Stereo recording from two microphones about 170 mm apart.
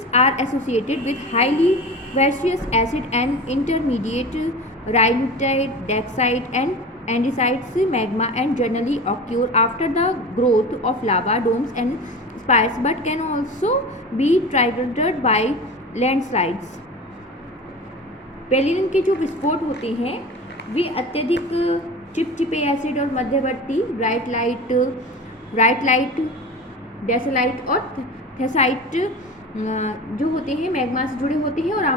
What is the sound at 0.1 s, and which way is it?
A woman's voice, 40° left (ahead or behind).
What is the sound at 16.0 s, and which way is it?
A woman's voice, 40° left (ahead or behind).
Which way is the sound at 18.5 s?
40° left (ahead or behind).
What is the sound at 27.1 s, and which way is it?
A woman's voice, 50° left (ahead or behind).